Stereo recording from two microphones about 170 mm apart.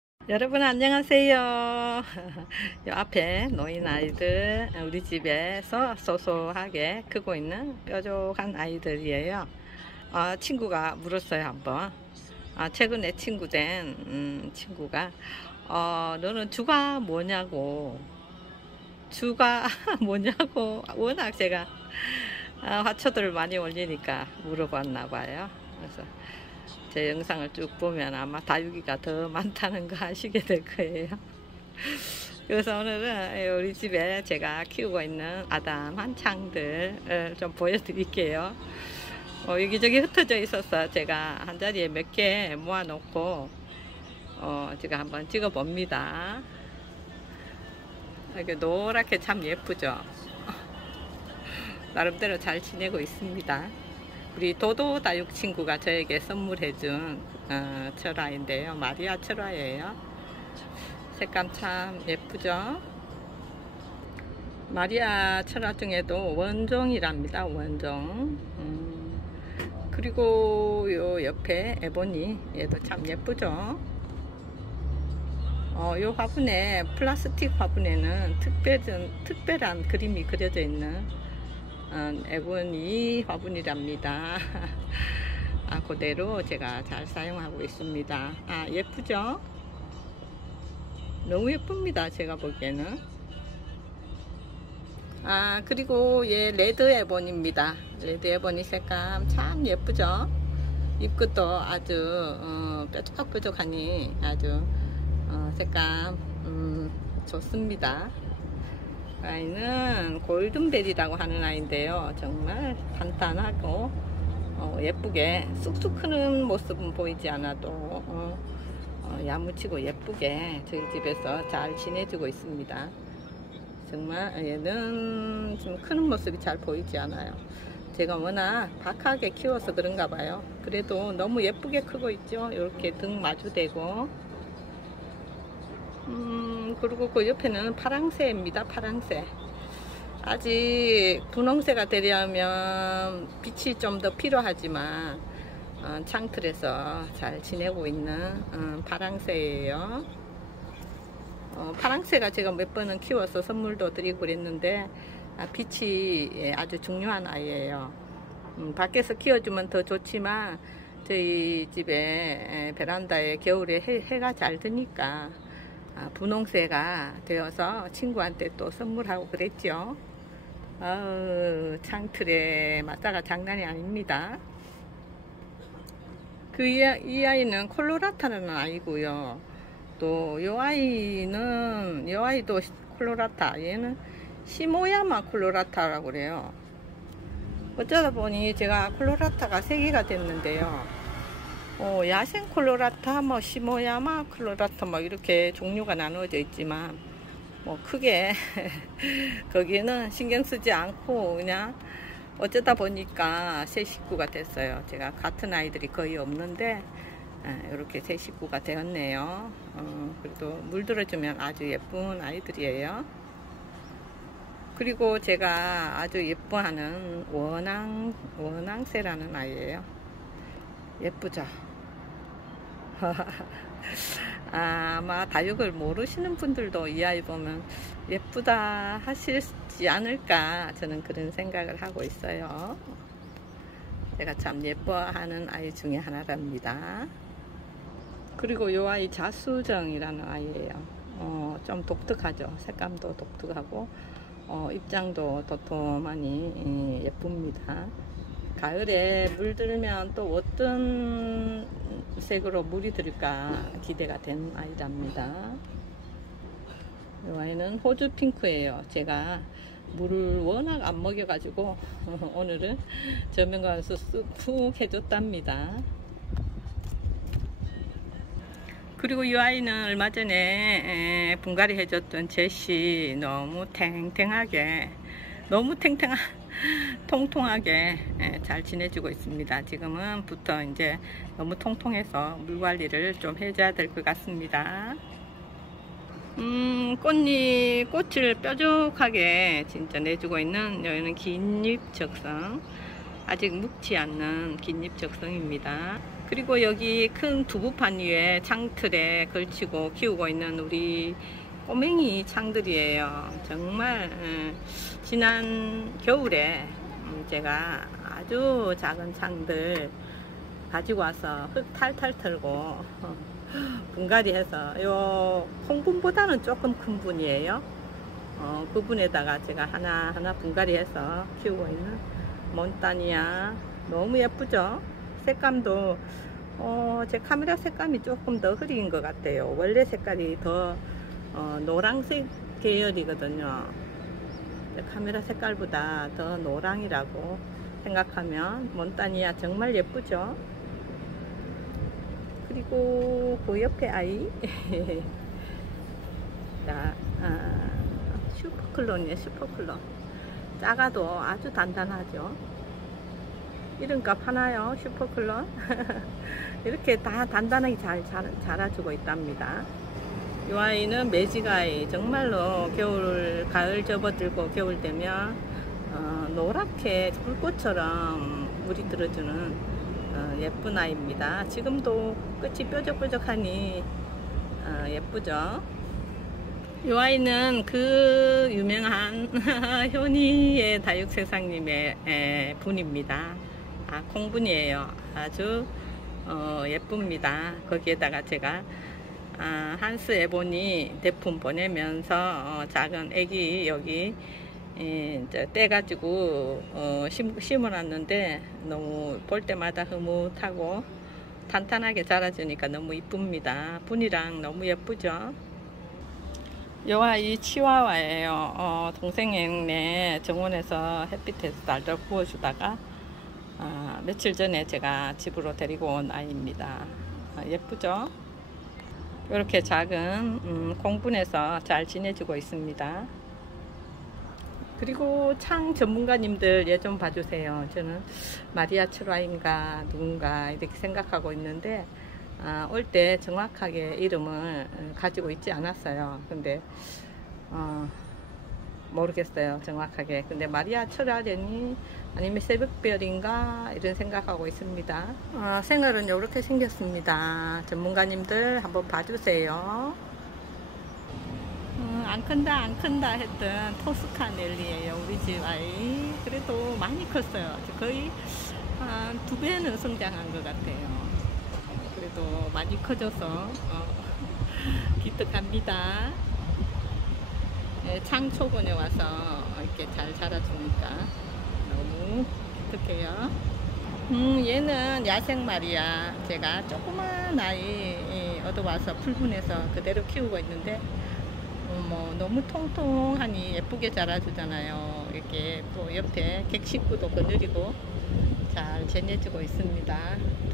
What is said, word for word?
여러분 안녕하세요. 요 앞에 노인 아이들, 우리 집에서 소소하게 크고 있는 뾰족한 아이들이에요. 어, 친구가 물었어요 한번. 아, 최근에 친구 된 음, 친구가 어, 너는 주가 뭐냐고 주가 뭐냐고 워낙 제가 아, 화초들을 많이 올리니까 물어봤나 봐요. 그래서 제 영상을 쭉 보면 아마 다육이가 더 많다는 거 아시게 될 거예요. 그래서 오늘은 우리 집에 제가 키우고 있는 아담한 창들을 좀 보여드릴게요. 어, 여기저기 흩어져 있어서 제가 한 자리에 몇 개 모아 놓고 어, 제가 한번 찍어 봅니다. 이렇게 노랗게 참 예쁘죠. 나름대로 잘 지내고 있습니다. 우리 도도 다육 친구가 저에게 선물해준 어, 철화인데요. 마리아 철화예요. 색감 참 예쁘죠. 마리아 철화 중에도 원종이랍니다. 원종. 음, 그리고 요 옆에 에보니 얘도 참 예쁘죠. 어, 요 화분에 플라스틱 화분에는 특별한, 특별한 그림이 그려져 있는 어, 에보니 화분이랍니다. 아, 그대로 제가 잘 사용하고 있습니다. 아, 예쁘죠? 너무 예쁩니다. 제가 보기에는. 아, 그리고 얘 레드 에보니입니다. 레드 에보니 색감 참 예쁘죠? 잎끝도 아주 어, 뾰족뾰족하니 아주 어, 색감 음, 좋습니다. 아이는 골든벨이라고 하는 아이인데요. 정말 간단하고 어, 예쁘게 쑥쑥 크는 모습은 보이지 않아도 어, 어, 야무치고 예쁘게 저희 집에서 잘 지내주고 있습니다. 정말 얘는 좀 크는 모습이 잘 보이지 않아요. 제가 워낙 박하게 키워서 그런가 봐요. 그래도 너무 예쁘게 크고 있죠. 이렇게 등 마주대고 음, 그리고 그 옆에는 파랑새입니다. 파랑새. 아직 분홍새가 되려면 빛이 좀 더 필요하지만 어, 창틀에서 잘 지내고 있는 어, 파랑새예요. 어, 파랑새가 제가 몇 번은 키워서 선물도 드리고 그랬는데 아, 빛이 아주 중요한 아이예요. 음, 밖에서 키워주면 더 좋지만 저희 집에 베란다에 겨울에 해, 해가 잘 드니까 아, 분홍새가 되어서 친구한테 또 선물하고 그랬죠. 아우, 창틀에 맞다가 장난이 아닙니다. 그 이, 이 아이는 콜로라타라는 아이고요. 또 이 아이는 이 아이도 콜로라타. 얘는 시모야마 콜로라타라고 그래요. 어쩌다 보니 제가 콜로라타가 세 개가 됐는데요. 어, 야생 콜로라타, 뭐 시모야마 콜로라타 뭐 이렇게 종류가 나누어져 있지만 뭐 크게 거기에는 신경 쓰지 않고 그냥 어쩌다 보니까 새 식구가 됐어요. 제가 같은 아이들이 거의 없는데 이렇게 새 식구가 되었네요. 어, 그래도 물들어주면 아주 예쁜 아이들이에요. 그리고 제가 아주 예뻐하는 원앙, 원앙새라는 아이예요. 예쁘죠? 아마 다육을 모르시는 분들도 이 아이 보면 예쁘다 하시지 않을까 저는 그런 생각을 하고 있어요. 제가 참 예뻐하는 아이 중에 하나랍니다. 그리고 이 아이 자수정이라는 아이예요. 어, 좀 독특하죠. 색감도 독특하고 어, 입장도 도톰하니 예쁩니다. 가을에 물들면 또 어떤 색으로 물이 들까 기대가 된 아이랍니다. 이 와인은 호주 핑크예요. 제가 물을 워낙 안 먹여가지고 오늘은 저면광수 쓱 해줬답니다. 그리고 이 와인은 얼마 전에 분갈이 해줬던 제시 너무 탱탱하게 너무 탱탱한 통통하게 잘 지내주고 있습니다. 지금은 부터 이제 너무 통통해서 물 관리를 좀 해줘야 될 것 같습니다. 음, 꽃잎, 꽃을 뾰족하게 진짜 내주고 있는 여기는 긴잎 적성, 아직 묵지 않는 긴잎 적성입니다. 그리고 여기 큰 두부판 위에 창틀에 걸치고 키우고 있는 우리 꼬맹이 창들이에요. 정말 지난 겨울에 제가 아주 작은 창들 가지고 와서 흙 탈탈 털고 분갈이해서 요 콩분보다는 조금 큰 분이에요. 어, 그 분에다가 제가 하나하나 분갈이해서 키우고 있는 몬타니아 너무 예쁘죠? 색감도 어, 제 카메라 색감이 조금 더 흐린 것 같아요. 원래 색깔이 더 어, 노란색 계열이거든요. 카메라 색깔보다 더 노랑이라고 생각하면 몬타니아 정말 예쁘죠? 그리고 그 옆에 아이 자, 아, 슈퍼클론이에요. 슈퍼클론 작아도 아주 단단하죠. 이름값 하나요? 슈퍼클론 이렇게 다 단단하게 잘, 잘 자라주고 있답니다. 이 아이는 매직아이, 정말로 겨울 가을 접어들고 겨울 되면 어, 노랗게 불꽃처럼 물이 들어주는 어, 예쁜 아이입니다. 지금도 끝이 뾰족뾰족하니 어, 예쁘죠. 이 아이는 그 유명한 효니의 다육세상님의 분입니다. 아, 콩분이에요. 아주 어, 예쁩니다. 거기에다가 제가 아, 한스 에보니 대품 보내면서 어, 작은 애기 여기 이제 떼가지고 어, 심, 심어놨는데 너무 볼 때마다 흐뭇하고 탄탄하게 자라주니까 너무 이쁩니다. 분이랑 너무 예쁘죠. 요 아이 치와와예요. 어, 동생네 정원에서 햇빛에서 달달 구워주다가 어, 며칠 전에 제가 집으로 데리고 온 아이입니다. 어, 예쁘죠? 이렇게 작은 음, 콩분에서 잘 지내주고 있습니다. 그리고 창 전문가님들 얘 좀 봐주세요. 저는 마리아 츄라인가 누군가 이렇게 생각하고 있는데 아, 올 때 정확하게 이름을 가지고 있지 않았어요. 근데 어, 모르겠어요 정확하게. 근데 마리아 츄라인이 아니면 새벽별인가 이런 생각하고 있습니다. 어, 생얼은 이렇게 생겼습니다. 전문가님들 한번 봐주세요. 음, 안 큰다 안 큰다 했던 토스카넬리예요. 우리 집 아이. 그래도 많이 컸어요. 거의 한 두 배는 성장한 것 같아요. 그래도 많이 커져서 어, 기특합니다. 네, 창초원에 와서 이렇게 잘 자라주니까 너무 기특해요. 음, 얘는 야생 마리아. 제가 조그만 아이 얻어와서 풀분해서 그대로 키우고 있는데 음, 뭐 너무 통통하니 예쁘게 자라주잖아요. 이렇게 또 옆에 객식구도 거느리고 잘 지내주고 있습니다.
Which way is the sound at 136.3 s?
10° right (ahead or behind).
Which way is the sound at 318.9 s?
20° right (ahead or behind).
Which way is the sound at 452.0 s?
10° right (ahead or behind).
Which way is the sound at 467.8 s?
10° right (ahead or behind).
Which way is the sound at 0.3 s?
5° left (ahead or behind).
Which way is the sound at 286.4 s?
5° right (ahead or behind).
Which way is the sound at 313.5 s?
15° right (ahead or behind).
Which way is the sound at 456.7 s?
10° right (ahead or behind).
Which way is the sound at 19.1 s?
Centre (ahead or behind).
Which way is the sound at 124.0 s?
15° right (ahead or behind).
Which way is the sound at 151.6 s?
15° right (ahead or behind).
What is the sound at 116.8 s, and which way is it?
Speech, 15° right (ahead or behind).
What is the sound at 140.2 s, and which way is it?
Speech, 10° right (ahead or behind).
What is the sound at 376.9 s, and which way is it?
Speech, 5° right (ahead or behind).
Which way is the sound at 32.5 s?
Centre (ahead or behind).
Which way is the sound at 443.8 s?
10° right (ahead or behind).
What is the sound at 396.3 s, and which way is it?
Speech, 25° left (ahead or behind).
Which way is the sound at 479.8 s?
5° right (ahead or behind).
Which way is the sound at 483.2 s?
5° right (ahead or behind).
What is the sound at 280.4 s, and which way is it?
Speech, 10° right (ahead or behind).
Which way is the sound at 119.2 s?
10° right (ahead or behind).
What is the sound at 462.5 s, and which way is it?
Speech, 10° right (ahead or behind).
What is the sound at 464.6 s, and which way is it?
Speech, 10° right (ahead or behind).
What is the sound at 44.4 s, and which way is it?
Speech, 5° left (ahead or behind).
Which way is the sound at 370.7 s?
Centre (ahead or behind).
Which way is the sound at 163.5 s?
15° right (ahead or behind).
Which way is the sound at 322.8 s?
20° right (ahead or behind).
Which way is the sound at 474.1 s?
5° right (ahead or behind).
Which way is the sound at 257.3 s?
25° right (ahead or behind).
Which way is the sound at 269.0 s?
5° right (ahead or behind).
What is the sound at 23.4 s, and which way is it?
Speech, 5° left (ahead or behind).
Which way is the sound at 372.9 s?
Centre (ahead or behind).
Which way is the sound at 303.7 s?
10° right (ahead or behind).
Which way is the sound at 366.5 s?
Centre (ahead or behind).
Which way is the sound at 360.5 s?
Centre (ahead or behind).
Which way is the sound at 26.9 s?
5° left (ahead or behind).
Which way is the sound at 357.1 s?
10° right (ahead or behind).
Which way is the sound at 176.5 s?
10° right (ahead or behind).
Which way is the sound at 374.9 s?
Centre (ahead or behind).